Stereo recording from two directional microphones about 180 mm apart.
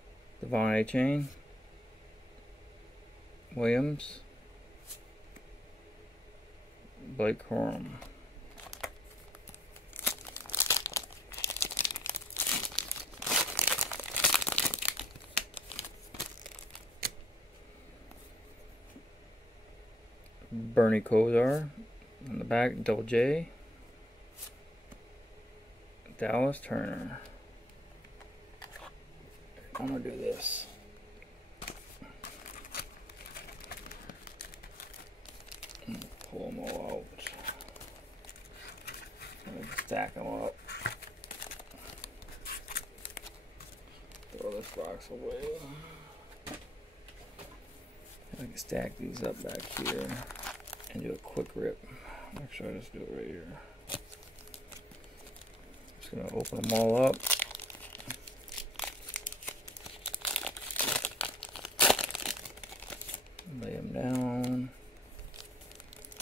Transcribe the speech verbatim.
Devon Achane, Williams, Blake Corum. Bernie Kosar on the back, Double J. Dallas Turner. I'm gonna do this. Pull them all out. I'm gonna stack them up. Throw this box away. I can stack these up back here and do a quick rip. Actually, I just do it right here. Just gonna open them all up. Lay them down.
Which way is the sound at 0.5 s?
5° left (ahead or behind).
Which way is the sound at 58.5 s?
5° left (ahead or behind).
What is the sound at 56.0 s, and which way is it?
Speech, 10° left (ahead or behind).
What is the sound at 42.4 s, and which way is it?
Scissors, 55° left (ahead or behind).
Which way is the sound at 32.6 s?
55° left (ahead or behind).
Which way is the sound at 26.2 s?
5° left (ahead or behind).